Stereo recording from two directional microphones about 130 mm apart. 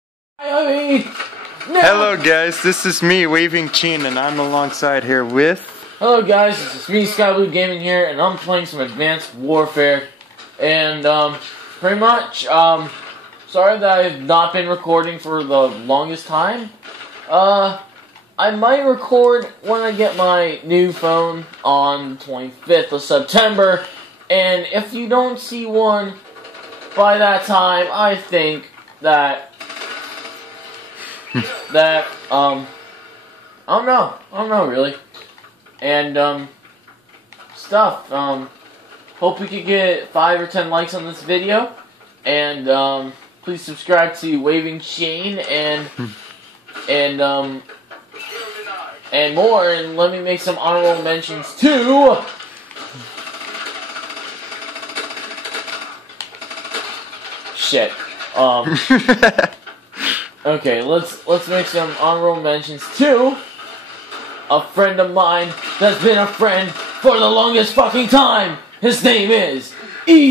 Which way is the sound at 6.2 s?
55° right (ahead or behind).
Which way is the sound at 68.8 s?
45° right (ahead or behind).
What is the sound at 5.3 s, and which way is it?
Speech, 5° left (ahead or behind).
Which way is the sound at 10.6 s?
35° right (ahead or behind).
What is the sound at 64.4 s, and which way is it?
Speech, 35° right (ahead or behind).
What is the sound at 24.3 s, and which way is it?
Speech, 35° right (ahead or behind).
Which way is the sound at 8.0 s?
45° right (ahead or behind).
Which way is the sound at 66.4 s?
35° right (ahead or behind).